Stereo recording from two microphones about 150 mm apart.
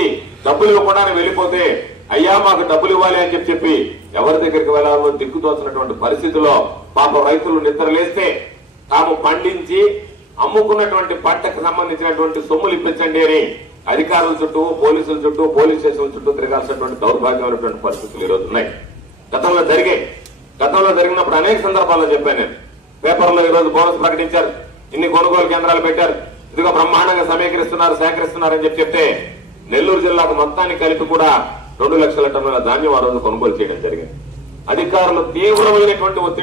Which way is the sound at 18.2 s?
50° right (ahead or behind).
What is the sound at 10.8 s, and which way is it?
A man's voice, 50° right (ahead or behind).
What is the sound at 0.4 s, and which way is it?
A man's voice, 40° right (ahead or behind).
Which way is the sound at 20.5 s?
50° right (ahead or behind).